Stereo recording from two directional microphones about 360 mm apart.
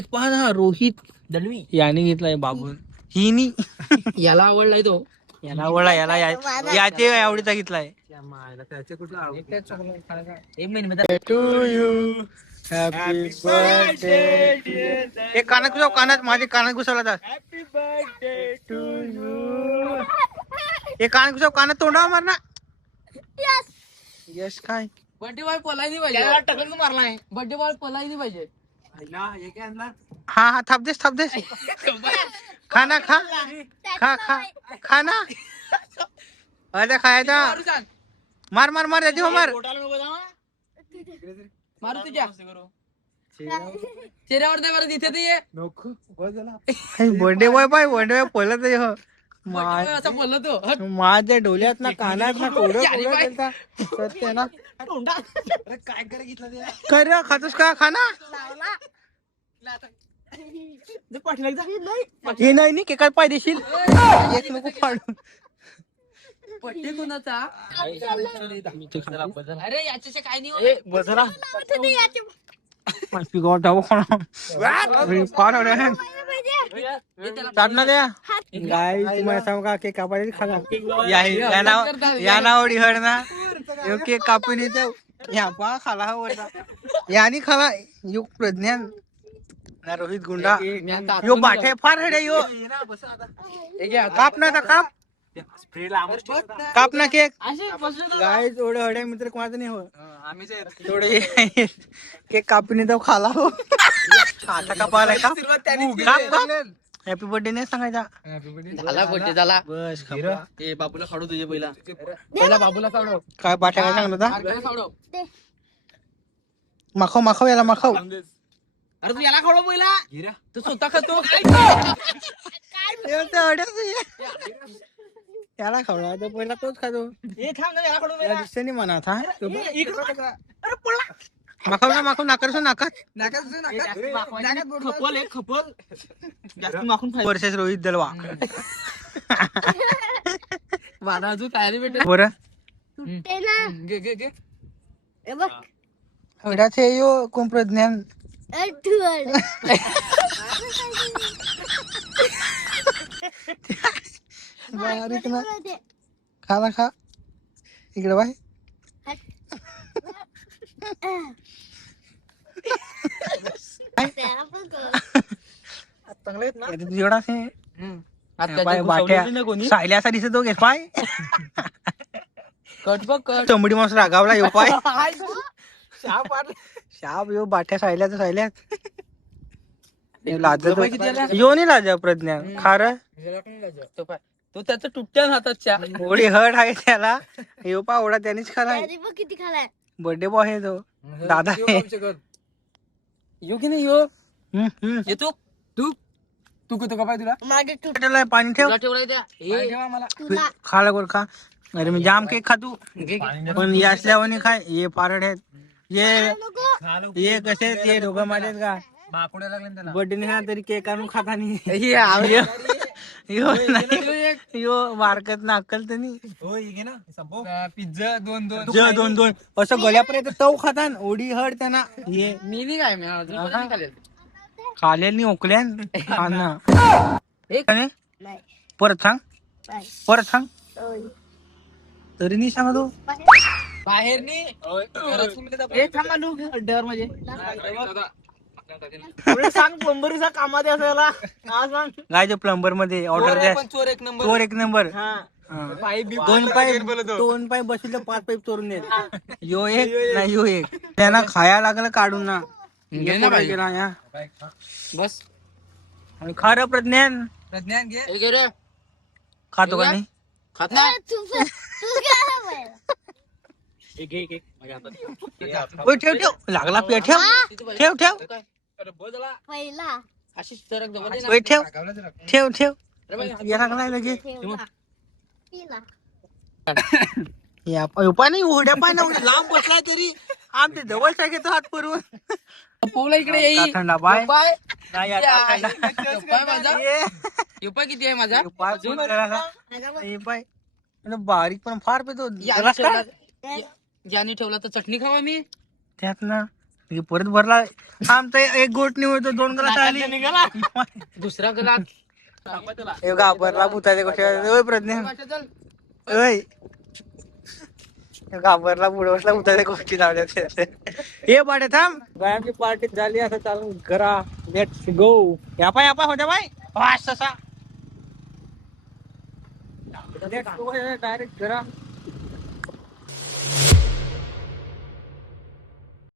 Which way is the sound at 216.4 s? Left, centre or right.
Right.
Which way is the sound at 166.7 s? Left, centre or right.
Centre.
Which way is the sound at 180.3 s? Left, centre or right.
Centre.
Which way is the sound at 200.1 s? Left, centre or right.
Centre.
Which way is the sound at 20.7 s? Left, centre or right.
Centre.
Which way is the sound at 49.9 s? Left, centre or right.
Left.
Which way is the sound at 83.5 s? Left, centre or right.
Right.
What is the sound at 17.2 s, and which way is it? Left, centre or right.
Male singing, left.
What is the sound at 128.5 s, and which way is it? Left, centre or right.
A man's voice, centre.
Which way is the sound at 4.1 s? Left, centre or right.
Centre.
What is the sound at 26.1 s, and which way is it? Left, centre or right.
Speech, left.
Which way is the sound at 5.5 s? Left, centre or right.
Centre.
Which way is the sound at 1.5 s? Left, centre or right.
Centre.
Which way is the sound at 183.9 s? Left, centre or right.
Centre.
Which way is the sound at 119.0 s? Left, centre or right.
Left.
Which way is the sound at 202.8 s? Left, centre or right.
Left.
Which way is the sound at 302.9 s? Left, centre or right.
Centre.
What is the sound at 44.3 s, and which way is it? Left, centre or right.
Speech, left.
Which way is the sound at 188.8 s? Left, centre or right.
Right.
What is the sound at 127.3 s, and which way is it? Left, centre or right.
A man's voice, left.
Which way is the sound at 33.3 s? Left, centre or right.
Left.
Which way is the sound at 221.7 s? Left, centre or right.
Centre.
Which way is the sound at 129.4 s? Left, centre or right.
Right.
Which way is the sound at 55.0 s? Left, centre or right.
Centre.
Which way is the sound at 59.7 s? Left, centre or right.
Left.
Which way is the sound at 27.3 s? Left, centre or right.
Centre.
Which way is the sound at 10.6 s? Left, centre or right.
Left.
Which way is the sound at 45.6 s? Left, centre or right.
Right.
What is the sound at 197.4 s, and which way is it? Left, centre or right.
A woman's voice, right.